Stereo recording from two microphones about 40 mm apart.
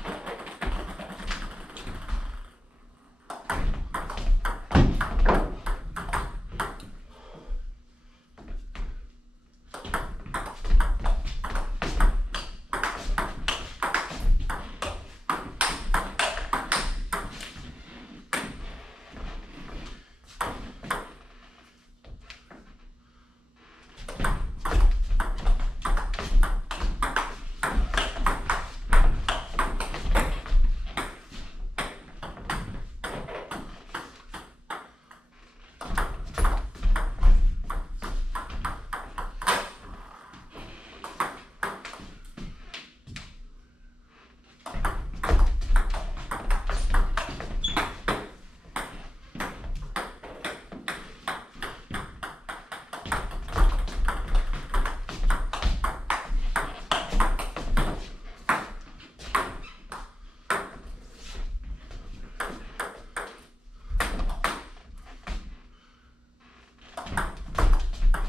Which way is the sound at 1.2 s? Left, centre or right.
Centre.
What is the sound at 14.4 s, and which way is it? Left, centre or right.
Ping, right.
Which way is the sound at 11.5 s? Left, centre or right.
Right.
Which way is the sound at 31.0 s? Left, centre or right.
Centre.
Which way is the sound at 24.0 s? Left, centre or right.
Centre.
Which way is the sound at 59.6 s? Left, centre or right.
Right.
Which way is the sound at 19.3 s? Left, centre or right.
Right.